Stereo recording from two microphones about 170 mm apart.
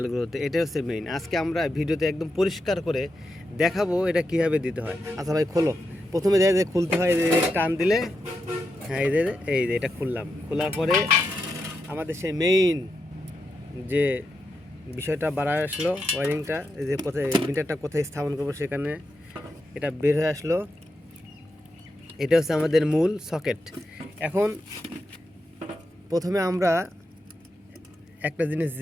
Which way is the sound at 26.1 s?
20° right (ahead or behind).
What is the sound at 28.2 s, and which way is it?
Speech, 10° right (ahead or behind).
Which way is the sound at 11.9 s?
10° right (ahead or behind).